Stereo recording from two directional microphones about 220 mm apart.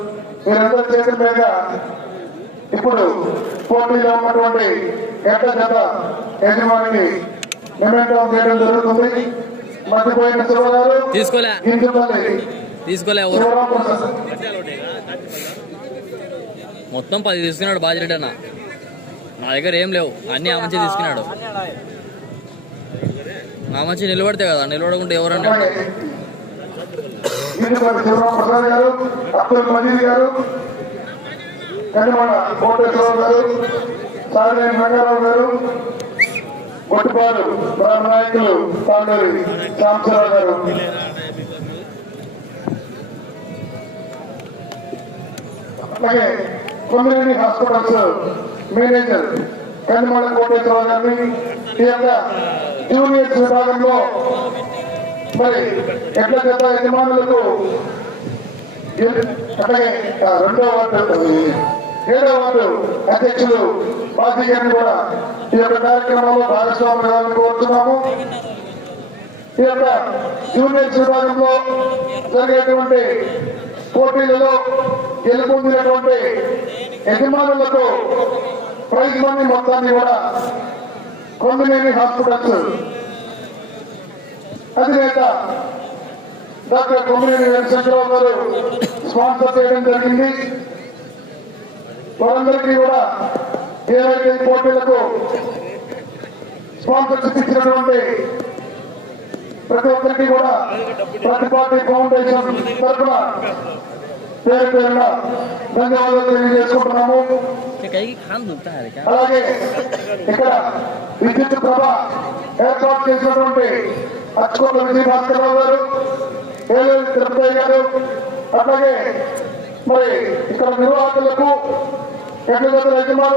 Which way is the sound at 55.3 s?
20° left (ahead or behind).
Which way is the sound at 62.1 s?
20° left (ahead or behind).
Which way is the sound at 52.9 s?
20° left (ahead or behind).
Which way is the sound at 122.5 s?
20° left (ahead or behind).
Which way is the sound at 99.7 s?
20° left (ahead or behind).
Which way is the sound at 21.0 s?
45° left (ahead or behind).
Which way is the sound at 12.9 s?
45° left (ahead or behind).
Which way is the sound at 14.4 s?
45° left (ahead or behind).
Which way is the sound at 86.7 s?
20° left (ahead or behind).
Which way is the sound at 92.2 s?
20° left (ahead or behind).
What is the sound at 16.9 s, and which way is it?
A man's voice, 45° left (ahead or behind).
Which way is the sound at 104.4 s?
20° left (ahead or behind).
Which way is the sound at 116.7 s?
20° left (ahead or behind).